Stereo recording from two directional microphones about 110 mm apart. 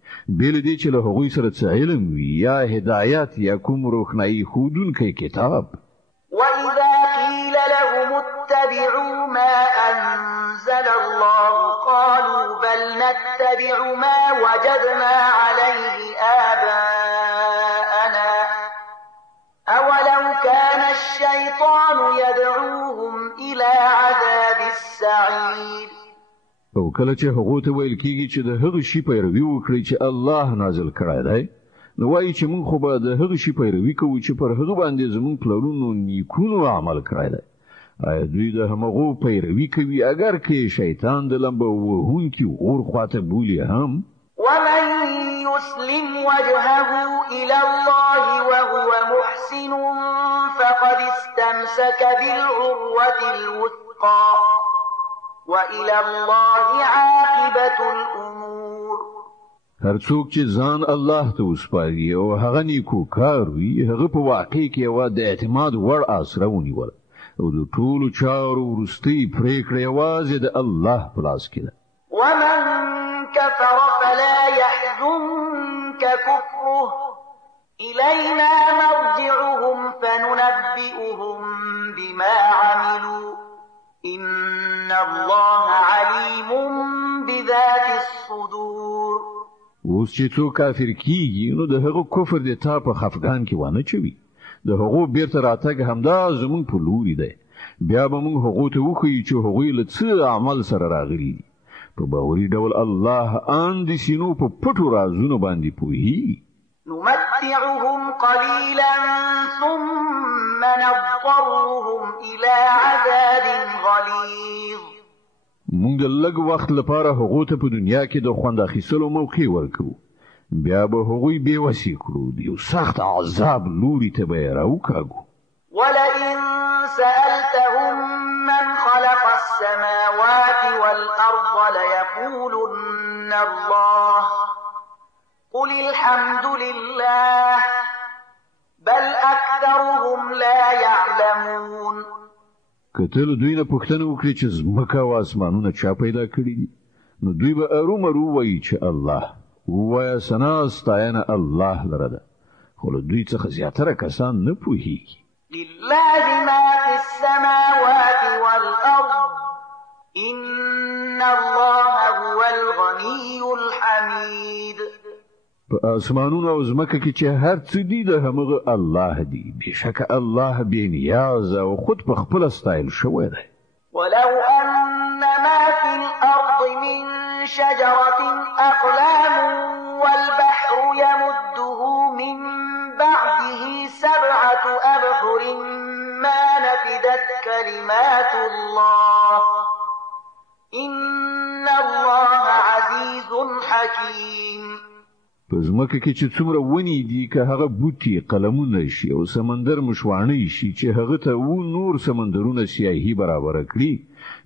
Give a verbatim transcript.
بل دې چې له هغوی سره څه علم وي یا هدایت یا کوم روښنایي ښودونکی کتاب. وإذا قيل لهم اتبعوا ما أنزل الله قالوا بل نتبع ما وجدنا عليه آباءنا أولو كان الشيطان يدعوهم إلى عذاب السعير. او کله چې هغوی ته ویل کېږي چې د هغه شي پیروي وکړي چې الله نازل کړی دی، نو وایي چې موږ خو به د هغه شي پیروي کوو چې پر هغه باندې زموږ پلرونو نیکونو عمل کړی دی. آیا دوی د همغو پیروي کوي اگر کې شیطان د لمبه وهونکي اور خواته بولي هم؟ ومن يسلم وجهه إلى الله وهو محسن فقد استمسك بالعروة الوثقى وإلى الله عاقبة الأمور. هر څوک چې ځان الله ته وسپاري او هغه نیکو کار وي، هغه په واقع کې یوه د اعتماد وړ آسره ونیوله او د ټولو چارو وروستۍ پرېکړه یوازې د الله په لاس کې ده. ومن كفر فلا يحزنك كفره إلينا مرجعهم فننبئهم بما عملوا إن الله عليم بذات الصدور. اوس چې څوک کافر کیږي نو د هغو کفر د تا په خفګان کې وانه چوي، د هغو بیرته راتګ همدا زموږ په لوري دی. بیا به موږ هغو ته وښیو چې هغوی له څه عمل سره راغلي دي. په باوري ډول الله ان د سینو په پټو رازونو باندې پوهیږي. نمتعهم قليلا ثم نضطرهم إلى عذاب غليظ. موږ د لږ وخت لپاره هغو ته په دنیا کې د خوند اخیستلو موقع ورکوو، بیا به هغوی بېوسې کړو، د یو سخت عذاب لوري ته به یې راوکاږو. ولئن سألتهم من خلق السماوات والأرض ليقولن الله قل الحمد لله بل أكثرهم لا يعلمون. کته له دوی نه پوښتنه وکړي چې ځمکه او اسمانونه چا پیدا کړي دي، نو دوی به ارومرو وایي چې الله. ووایه ثنا ستاینه الله لره ده، خو له دوی څخه زیاتره کسان نه پوهیږي. لله ما في السماوات والأرض إن الله هو الغني الحميد. په اسمانونو او ځمکه کې چې هر څه دي د همغه الله دی، بېشکه الله بې نیاز او خود په خپله ستایل شوی دی. ولو أن ما في الأرض من شجرة أقلام والبحر يمده من بعده سبعة أبحر ما نفدت كلمات الله إن الله عزيز حكيم. په ځمکه کې چې څومره ونې دي، که هغه بوټي قلمونه شي او سمندر مشواڼۍ شي چې هغه ته و نور سمندرونه سیاهي برابره کړي،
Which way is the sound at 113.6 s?
35° left (ahead or behind).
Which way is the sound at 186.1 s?
35° left (ahead or behind).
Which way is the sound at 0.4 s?
30° left (ahead or behind).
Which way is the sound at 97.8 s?
30° left (ahead or behind).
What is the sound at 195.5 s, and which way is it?
Speech, 30° left (ahead or behind).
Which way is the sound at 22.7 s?
30° left (ahead or behind).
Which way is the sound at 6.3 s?
30° left (ahead or behind).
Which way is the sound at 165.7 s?
35° left (ahead or behind).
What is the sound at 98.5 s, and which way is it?
Mantra, 30° left (ahead or behind).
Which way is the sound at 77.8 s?
35° left (ahead or behind).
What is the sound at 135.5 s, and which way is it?
Speech, 35° left (ahead or behind).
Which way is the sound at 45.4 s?
35° left (ahead or behind).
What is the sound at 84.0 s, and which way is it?
Mantra, 30° left (ahead or behind).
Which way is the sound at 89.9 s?
30° left (ahead or behind).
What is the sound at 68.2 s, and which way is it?
A man's voice, 35° left (ahead or behind).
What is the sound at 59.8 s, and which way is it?
A man's voice, 35° left (ahead or behind).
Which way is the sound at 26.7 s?
35° left (ahead or behind).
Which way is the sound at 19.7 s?
30° left (ahead or behind).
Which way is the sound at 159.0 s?
30° left (ahead or behind).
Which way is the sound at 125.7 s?
30° left (ahead or behind).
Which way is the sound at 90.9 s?
35° left (ahead or behind).